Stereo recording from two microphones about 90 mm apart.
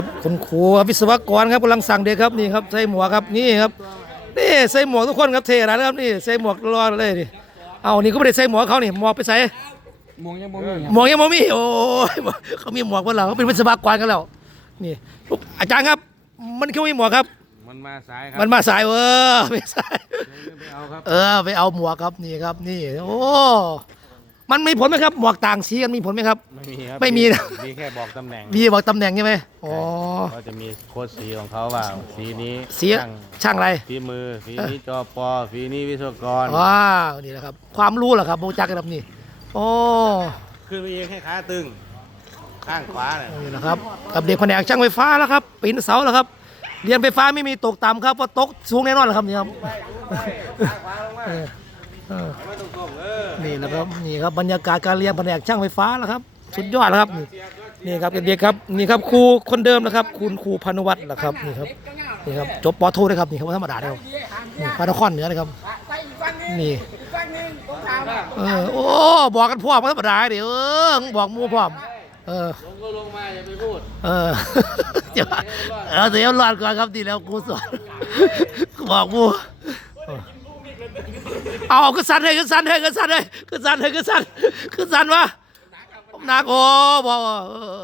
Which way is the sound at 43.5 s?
15° left (ahead or behind).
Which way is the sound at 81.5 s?
10° right (ahead or behind).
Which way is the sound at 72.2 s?
Centre (ahead or behind).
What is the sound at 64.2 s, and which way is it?
Speech, 30° right (ahead or behind).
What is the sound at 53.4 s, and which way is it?
Speech, 15° left (ahead or behind).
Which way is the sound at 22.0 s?
5° left (ahead or behind).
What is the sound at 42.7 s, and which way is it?
Speech, 25° right (ahead or behind).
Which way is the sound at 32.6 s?
5° right (ahead or behind).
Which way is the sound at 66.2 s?
45° right (ahead or behind).